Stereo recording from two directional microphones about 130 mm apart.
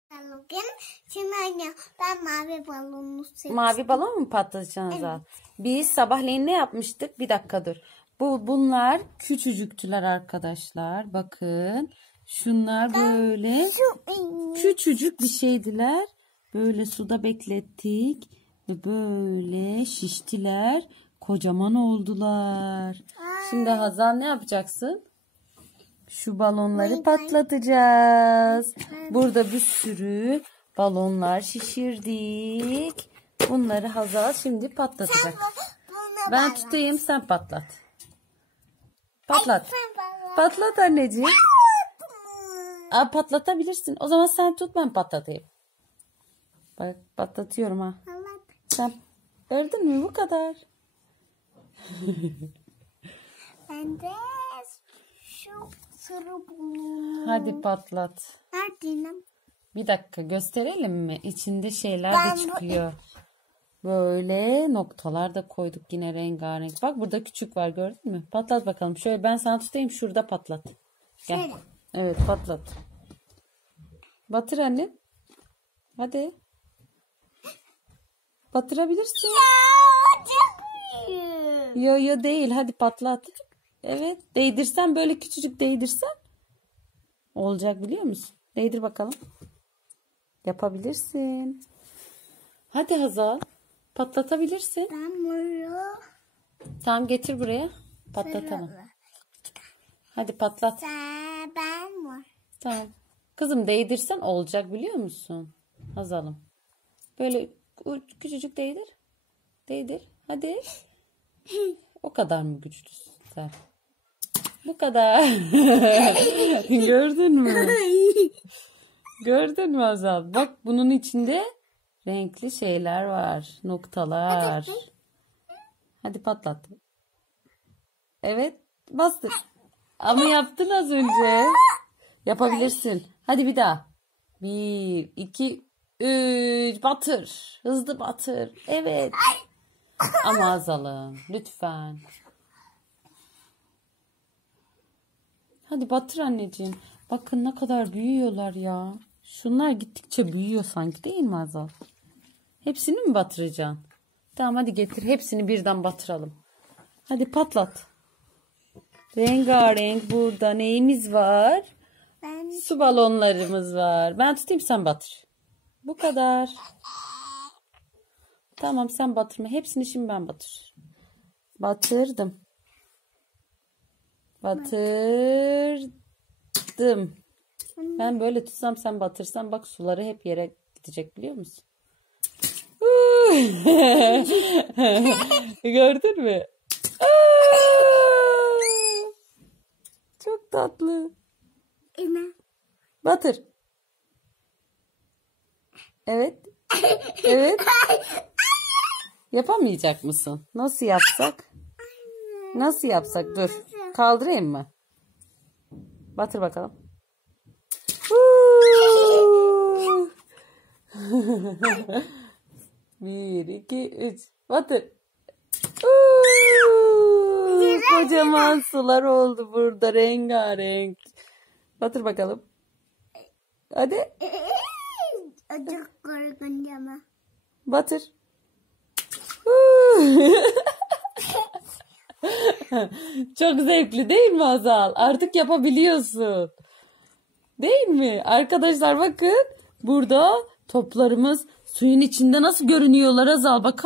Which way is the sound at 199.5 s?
40° right (ahead or behind).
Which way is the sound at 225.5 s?
20° right (ahead or behind).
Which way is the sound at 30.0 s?
5° right (ahead or behind).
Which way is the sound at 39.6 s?
50° right (ahead or behind).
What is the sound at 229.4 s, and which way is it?
Laughter, 25° right (ahead or behind).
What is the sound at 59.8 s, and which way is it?
A woman's voice, 45° right (ahead or behind).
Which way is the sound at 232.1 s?
40° right (ahead or behind).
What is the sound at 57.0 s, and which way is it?
Speech, 40° right (ahead or behind).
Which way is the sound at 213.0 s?
30° right (ahead or behind).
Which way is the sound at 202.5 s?
25° right (ahead or behind).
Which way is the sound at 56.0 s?
30° right (ahead or behind).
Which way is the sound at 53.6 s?
5° left (ahead or behind).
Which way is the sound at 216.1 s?
15° right (ahead or behind).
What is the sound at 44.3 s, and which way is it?
A woman's voice, 40° right (ahead or behind).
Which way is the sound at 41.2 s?
30° right (ahead or behind).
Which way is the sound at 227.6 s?
25° right (ahead or behind).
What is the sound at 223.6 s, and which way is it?
Baby laughter, 25° right (ahead or behind).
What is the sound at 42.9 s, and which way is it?
Speech, 35° right (ahead or behind).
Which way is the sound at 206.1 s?
20° right (ahead or behind).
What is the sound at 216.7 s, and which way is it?
Howl, 30° right (ahead or behind).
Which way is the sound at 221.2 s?
25° right (ahead or behind).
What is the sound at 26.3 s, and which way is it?
Speech, 25° right (ahead or behind).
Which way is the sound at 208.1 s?
20° right (ahead or behind).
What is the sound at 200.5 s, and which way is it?
A child's voice, 25° right (ahead or behind).